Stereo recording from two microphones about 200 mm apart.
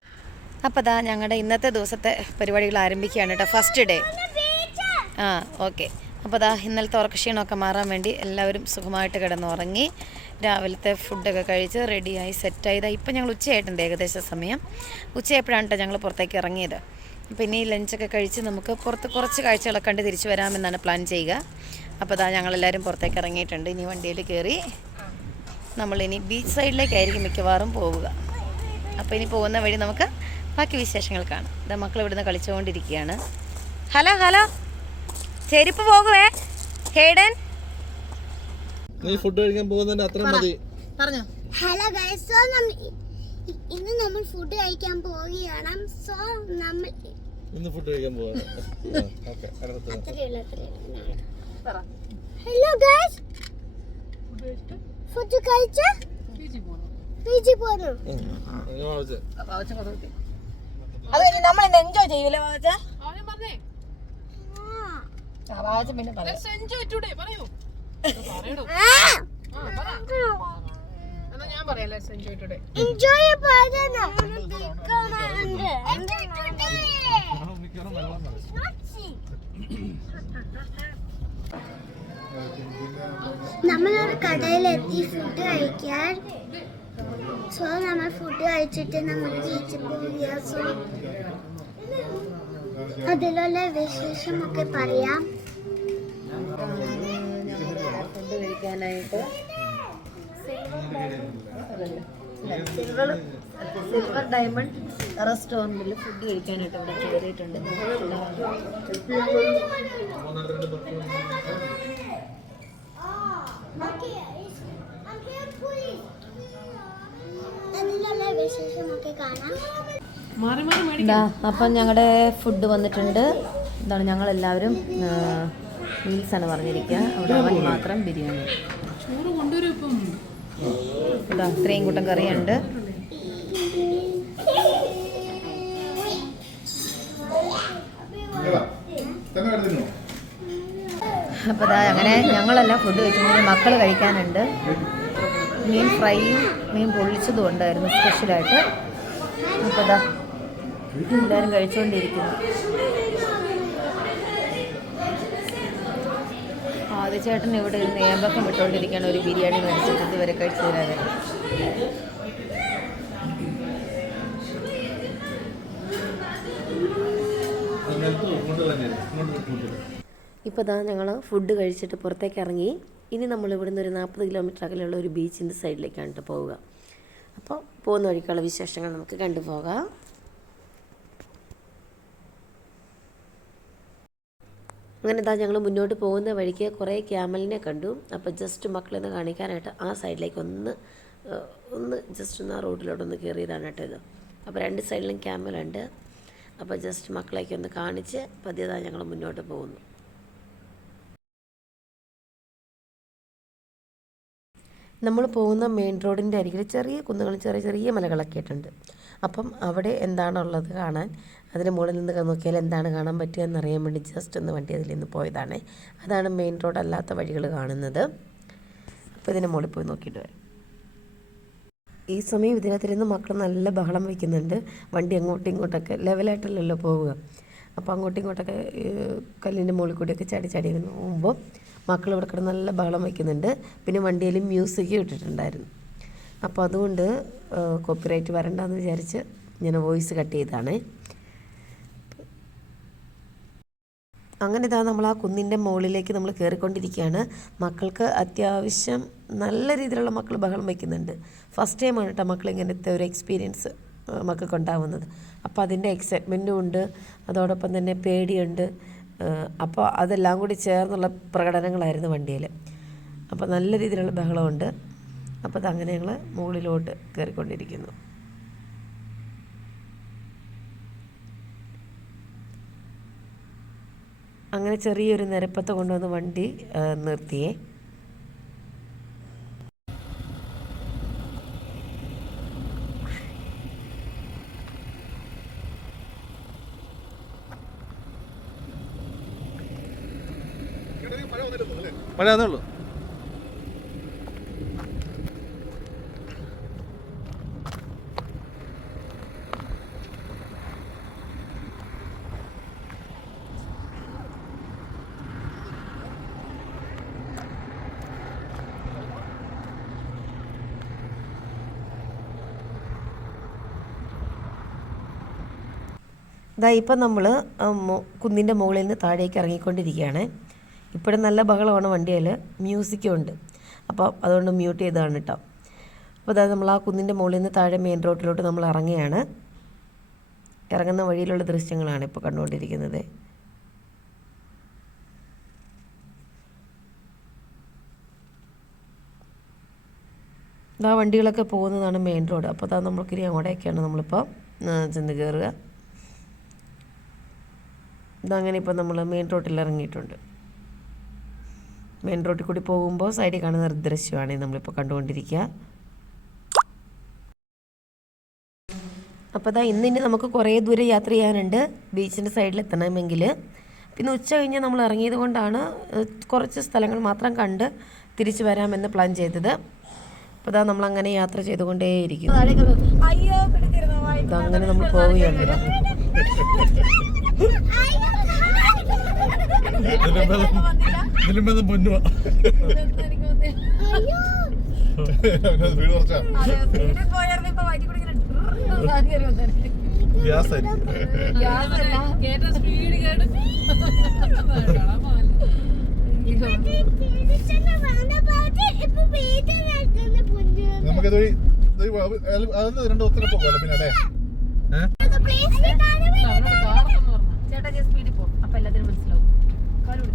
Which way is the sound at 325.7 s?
Centre (ahead or behind).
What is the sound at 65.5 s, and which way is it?
A woman's voice, 30° left (ahead or behind).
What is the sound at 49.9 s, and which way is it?
Speech, 30° left (ahead or behind).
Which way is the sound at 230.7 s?
40° right (ahead or behind).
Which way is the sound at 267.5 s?
35° right (ahead or behind).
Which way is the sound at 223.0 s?
10° right (ahead or behind).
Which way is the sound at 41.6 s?
15° left (ahead or behind).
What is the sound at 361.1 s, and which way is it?
Speech, 45° right (ahead or behind).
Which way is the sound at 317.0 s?
40° right (ahead or behind).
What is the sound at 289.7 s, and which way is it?
Vehicle, 45° right (ahead or behind).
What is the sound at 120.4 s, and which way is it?
Speech, 40° left (ahead or behind).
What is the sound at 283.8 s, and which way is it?
Vehicle, 45° left (ahead or behind).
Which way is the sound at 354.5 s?
45° right (ahead or behind).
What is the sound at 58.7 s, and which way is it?
Speech, 40° right (ahead or behind).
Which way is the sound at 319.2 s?
10° right (ahead or behind).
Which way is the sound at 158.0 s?
25° right (ahead or behind).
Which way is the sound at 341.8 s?
Centre (ahead or behind).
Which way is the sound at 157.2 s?
Centre (ahead or behind).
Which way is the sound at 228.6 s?
40° right (ahead or behind).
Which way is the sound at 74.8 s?
20° left (ahead or behind).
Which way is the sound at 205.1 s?
5° right (ahead or behind).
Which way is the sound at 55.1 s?
5° right (ahead or behind).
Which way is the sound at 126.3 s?
10° left (ahead or behind).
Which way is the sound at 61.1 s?
15° left (ahead or behind).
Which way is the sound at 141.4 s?
Centre (ahead or behind).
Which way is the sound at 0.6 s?
5° right (ahead or behind).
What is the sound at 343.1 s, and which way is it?
Speech, 45° right (ahead or behind).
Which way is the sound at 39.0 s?
30° right (ahead or behind).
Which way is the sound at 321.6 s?
10° right (ahead or behind).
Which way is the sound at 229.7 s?
5° right (ahead or behind).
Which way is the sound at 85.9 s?
5° right (ahead or behind).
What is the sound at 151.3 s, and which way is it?
Speech, 10° right (ahead or behind).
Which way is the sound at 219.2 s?
Centre (ahead or behind).